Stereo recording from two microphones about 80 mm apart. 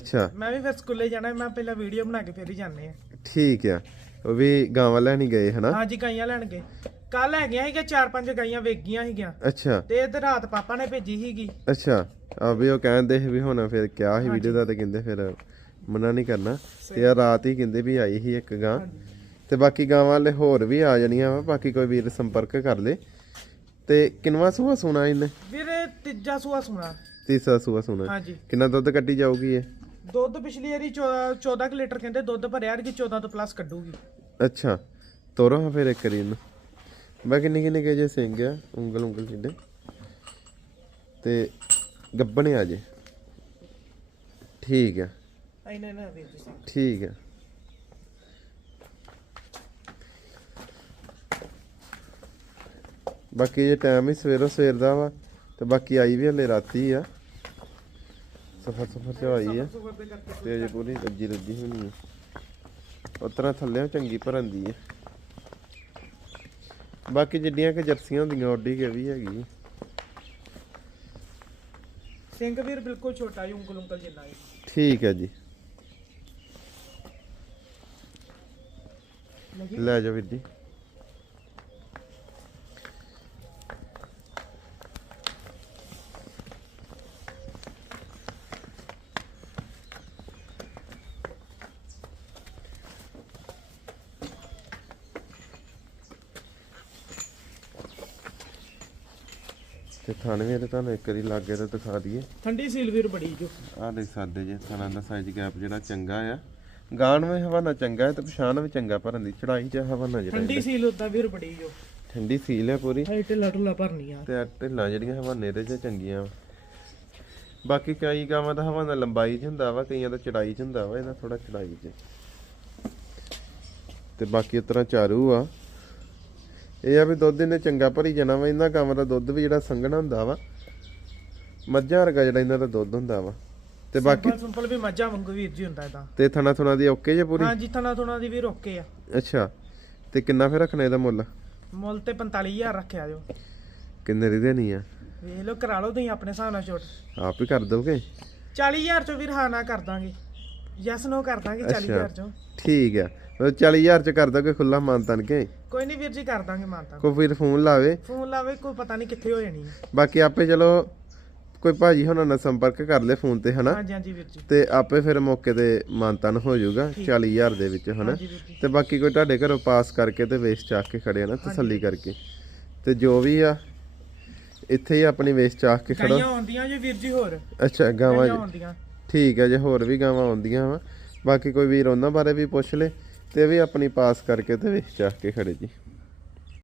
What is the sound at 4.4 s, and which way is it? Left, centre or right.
Speech, right.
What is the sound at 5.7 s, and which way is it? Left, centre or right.
A man's voice, centre.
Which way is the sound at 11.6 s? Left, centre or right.
Right.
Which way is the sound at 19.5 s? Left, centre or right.
Right.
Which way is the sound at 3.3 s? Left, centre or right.
Right.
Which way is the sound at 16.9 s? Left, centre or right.
Right.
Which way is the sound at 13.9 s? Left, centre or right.
Right.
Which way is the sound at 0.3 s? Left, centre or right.
Centre.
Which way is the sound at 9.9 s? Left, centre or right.
Centre.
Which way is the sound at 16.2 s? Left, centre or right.
Right.